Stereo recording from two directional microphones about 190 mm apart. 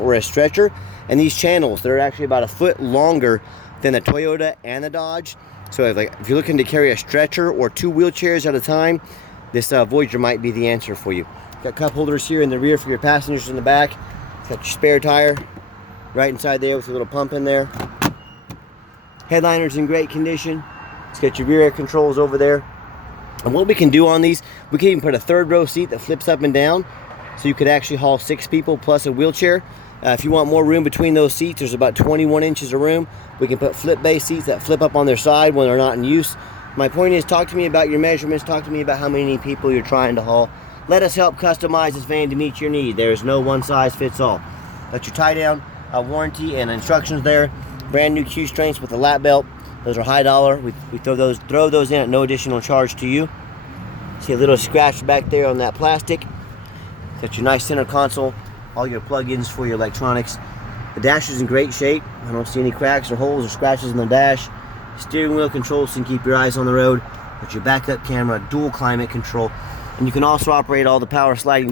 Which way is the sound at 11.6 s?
30° left (ahead or behind).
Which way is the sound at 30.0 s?
40° left (ahead or behind).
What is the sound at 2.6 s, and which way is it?
Speech, 45° left (ahead or behind).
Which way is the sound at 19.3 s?
40° left (ahead or behind).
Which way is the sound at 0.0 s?
30° left (ahead or behind).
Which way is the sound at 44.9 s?
30° left (ahead or behind).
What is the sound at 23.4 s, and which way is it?
Speech, 50° left (ahead or behind).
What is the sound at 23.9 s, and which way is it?
Speech, 55° left (ahead or behind).